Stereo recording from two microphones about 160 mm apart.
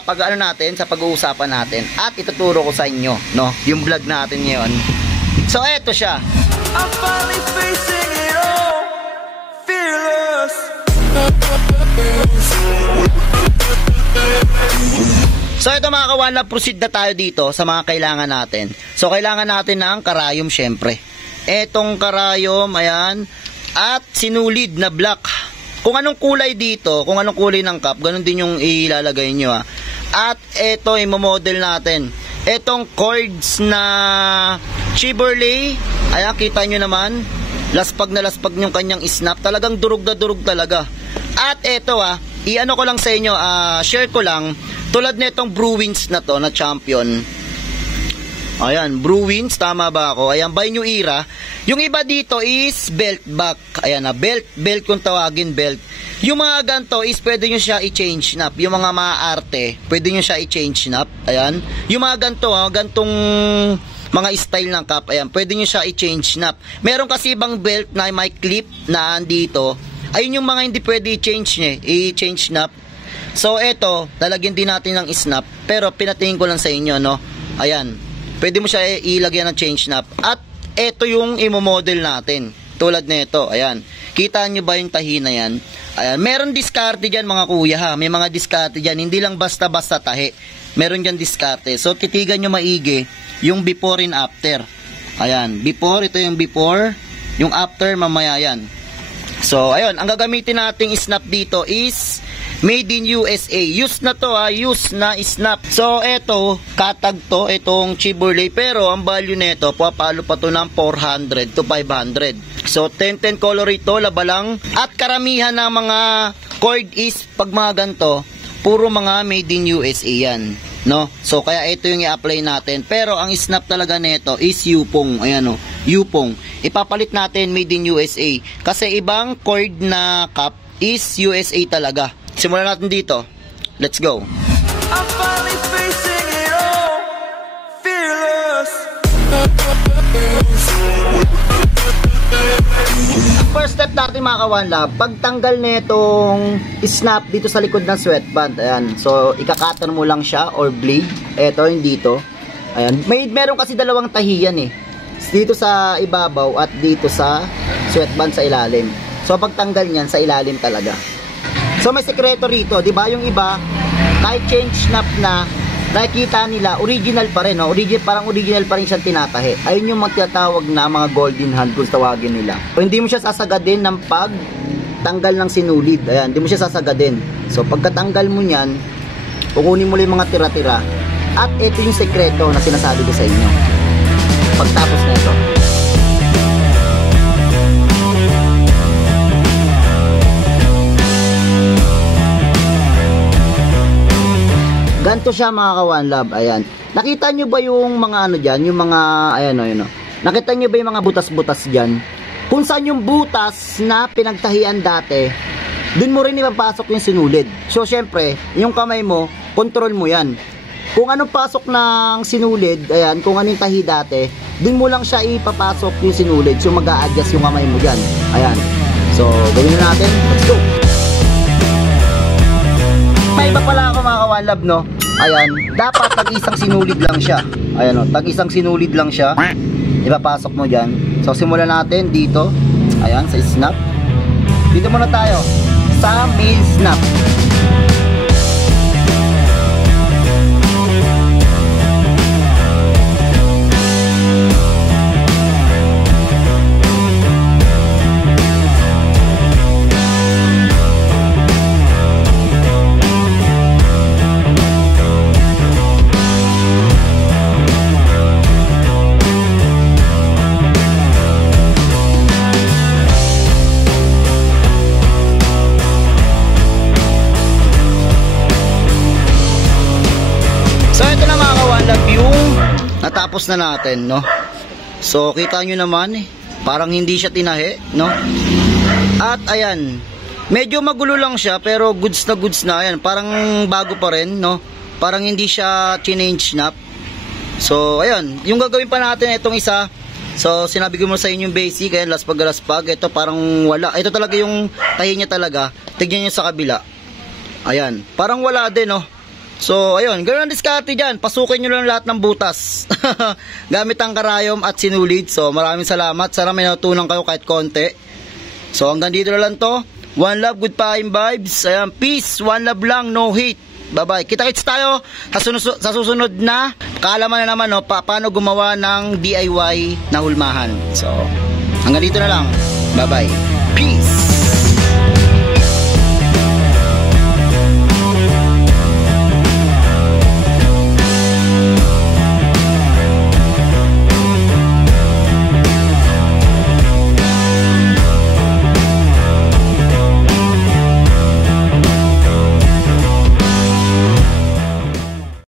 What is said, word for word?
pag-ano natin, sa pag-uusapan natin. At ituturo ko sa inyo, no, yung vlog natin ngayon. So, eto siya. I'm finally facing it all. Fearless. So ito mga ka-one love, proceed na tayo dito sa mga kailangan natin. So kailangan natin ng karayom syempre. Etong karayom, ayan. At sinulid na black. Kung anong kulay dito, kung anong kulay ng cup, ganun din yung ilalagay nyo ha. At ito yung model natin. Etong cords na Chevrolet. Ayan, kita nyo naman. Laspag na laspag yung kanyang snap. Talagang durug na durug talaga. At ito ha, i-ano ko lang sa inyo, uh, share ko lang. Tulad nitong Bruins na to, na champion. Ayan, Bruins, tama ba ako? Ayan, by New Era. Yung iba dito is belt back. Ayan na, belt, belt kung tawagin, belt. Yung mga ganito is pwede nyo siya i-change snap. Yung mga maarte, pwede nyo siya i-change snap. Ayan. Yung mga ganito, ha, gantong mga style ng cup, ayan, pwede nyo siya i-change snap. Meron kasi ibang belt na may clip na andito. Ayun yung mga hindi pwede i-change nyo, i-change snap. So, eto, lalagyan din natin ng snap. Pero, pinatingin ko lang sa inyo, no? Ayan. Pwede mo siya ilagyan ng change snap. At, eto yung imo-model natin. Tulad nito, ayan. Kita nyo ba yung tahi na yan? Ayan. Meron diskarte dyan, mga kuya, ha? May mga diskarte dyan. Hindi lang basta-basta tahi. Meron dyan diskarte. So, titigan nyo maigi yung before and after. Ayan. Before, ito yung before. Yung after, mamaya yan. So, ayun. Ang gagamitin nating snap dito is made in U S A. Use na to ha. Use na snap. So, eto, katag to. Itong Chevrolet. Pero, ang value nito, papalo pa to ng four hundred to five hundred. So, ten ten color ito. Labalang. At karamihan ng mga cord is, pag mga ganito, puro mga made in U S A yan. No? So, kaya ito yung i-apply natin. Pero, ang snap talaga nito is Yupong. Ayan o. Yupong. Ipapalit natin made in U S A. Kasi ibang cord na cup is U S A talaga. Simulan natin dito. Let's go. I'm finally facing it all. Fearless. First step natin mga ka-one love, pagtanggal netong snap dito sa likod ng sweatband. Ayan. So, ikakater mo lang siya or blade. Ito, yung dito. Ayan. May, meron kasi dalawang tahiyan eh. Dito sa ibabaw at dito sa sweatband sa ilalim. So, pagtanggal niyan sa ilalim talaga. So, may sekreto rito, di ba? Yung iba, kahit change snap na, nakikita nila, original pa rin, no? Origi parang original pa rin siyang tinatahi. Ayun yung magtatawag na mga golden hand kung tawagin nila. So, hindi mo siya sasagadin ng pagtanggal ng sinulid. Ayan, hindi mo siya sasagadin. So, pagkatanggal mo niyan, Kukunin mo lang yung mga tira-tira. At ito yung sekreto na sinasabi ko sa inyo. Pagtapos na ito. Ganto siya mga ka-One Love. Ayan. Nakita nyo ba yung mga ano dyan? Yung mga, ayan o, yun o. Nakita nyo ba yung mga butas-butas dyan? Kung saan yung butas na pinagtahian dati, dun mo rin ipapasok yung sinulid. So, syempre, yung kamay mo, control mo yan. Kung anong pasok ng sinulid, ayan, kung anong tahi dati, dun mo lang siya ipapasok yung sinulid. So, mag-a-adjust yung kamay mo dyan. Ayan. So, gawin na natin. Let's go! May iba pala ako mga ka-One Love, no? Ayan. Dapat tag-isang sinulid lang siya. Ayan o. Tag-isang sinulid lang siya. Ipapasok mo dyan. So, simulan natin dito. Ayan, sa snap. Dito muna tayo. Sa male snap. Natapos na natin, no? So, kita nyo naman, eh, parang hindi siya tinahi, no? At, ayan, medyo magulo lang siya, pero goods na goods na, ayan, parang bago pa rin, no? Parang hindi siya change snap. So, ayan, yung gagawin pa natin itong isa, so, sinabi ko mo sa inyo yung basic, ayan, laspag-laspag, ito parang wala, ito talaga yung tahi niya talaga, tignan nyo sa kabila, ayan, parang wala din, no? So, ayun, ganoon ang diskarte dyan. Pasukin nyo lang lahat ng butas. Gamit ang karayom at sinulid. So, maraming salamat. Sana may natutunan kayo kahit konti. So, hanggang dito na lang to. One Love, good time vibes. Ayan, peace. One Love lang, no hate. Bye-bye. Kita-kits tayo sa, sa susunod na kaalaman na naman, no, pa paano gumawa ng D I Y na hulmahan. So, hanggang dito na lang. Bye-bye. Peace.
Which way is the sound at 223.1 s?
10° left (ahead or behind).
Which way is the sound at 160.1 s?
20° left (ahead or behind).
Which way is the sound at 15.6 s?
Centre (ahead or behind).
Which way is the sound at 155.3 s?
20° left (ahead or behind).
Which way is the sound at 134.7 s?
Centre (ahead or behind).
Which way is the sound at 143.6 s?
5° left (ahead or behind).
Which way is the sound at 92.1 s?
5° right (ahead or behind).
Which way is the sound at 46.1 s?
Centre (ahead or behind).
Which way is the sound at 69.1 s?
5° right (ahead or behind).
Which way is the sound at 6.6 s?
Centre (ahead or behind).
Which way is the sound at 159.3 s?
10° left (ahead or behind).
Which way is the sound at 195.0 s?
25° left (ahead or behind).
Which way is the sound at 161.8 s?
15° left (ahead or behind).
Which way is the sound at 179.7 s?
15° left (ahead or behind).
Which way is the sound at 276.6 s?
Centre (ahead or behind).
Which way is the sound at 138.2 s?
Centre (ahead or behind).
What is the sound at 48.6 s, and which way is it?
A man's voice, centre (ahead or behind).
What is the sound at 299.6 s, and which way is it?
Speech, centre (ahead or behind).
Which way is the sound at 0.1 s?
5° left (ahead or behind).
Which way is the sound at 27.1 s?
Centre (ahead or behind).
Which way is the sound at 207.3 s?
15° left (ahead or behind).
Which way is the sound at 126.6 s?
5° left (ahead or behind).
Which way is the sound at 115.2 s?
Centre (ahead or behind).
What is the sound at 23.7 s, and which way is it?
A man's voice, centre (ahead or behind).